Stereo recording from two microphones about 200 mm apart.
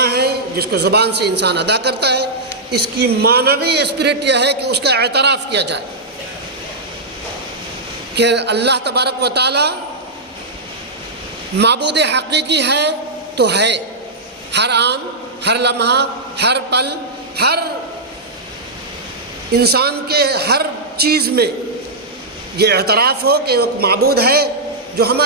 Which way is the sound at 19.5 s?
55° right (ahead or behind).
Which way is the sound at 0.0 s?
55° right (ahead or behind).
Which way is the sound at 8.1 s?
60° right (ahead or behind).